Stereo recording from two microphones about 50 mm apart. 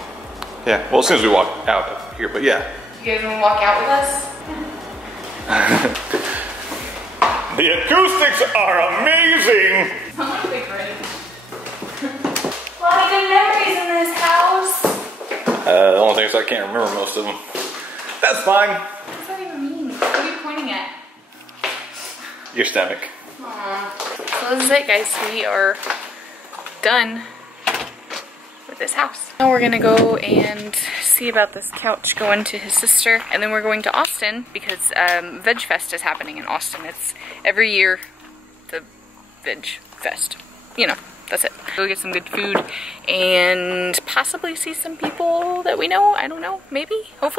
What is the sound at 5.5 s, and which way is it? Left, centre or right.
Speech, right.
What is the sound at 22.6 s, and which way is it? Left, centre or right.
Speech, right.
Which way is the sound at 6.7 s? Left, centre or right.
Centre.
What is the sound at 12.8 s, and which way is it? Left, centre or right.
Child singing, centre.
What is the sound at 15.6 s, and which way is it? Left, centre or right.
A man's voice, right.